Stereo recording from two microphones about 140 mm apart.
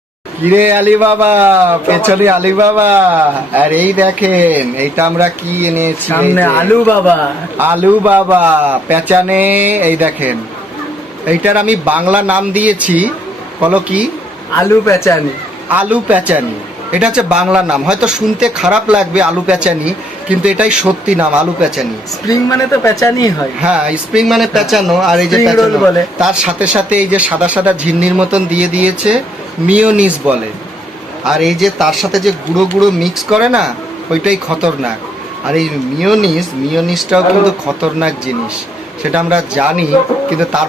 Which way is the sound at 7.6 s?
15° right (ahead or behind).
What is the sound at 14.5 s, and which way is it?
A man's voice, 20° left (ahead or behind).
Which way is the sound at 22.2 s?
25° left (ahead or behind).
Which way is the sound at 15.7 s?
10° right (ahead or behind).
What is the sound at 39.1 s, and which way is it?
Speech, 10° right (ahead or behind).